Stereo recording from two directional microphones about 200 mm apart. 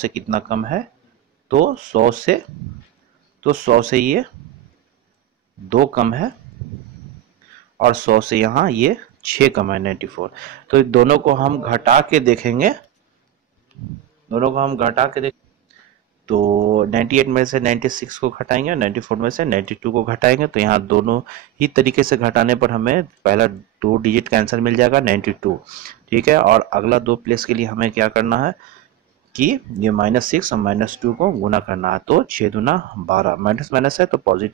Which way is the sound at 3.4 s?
40° right (ahead or behind).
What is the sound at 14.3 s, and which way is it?
A man's voice, 35° right (ahead or behind).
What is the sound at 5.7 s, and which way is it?
Speech, 40° right (ahead or behind).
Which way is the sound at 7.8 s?
45° right (ahead or behind).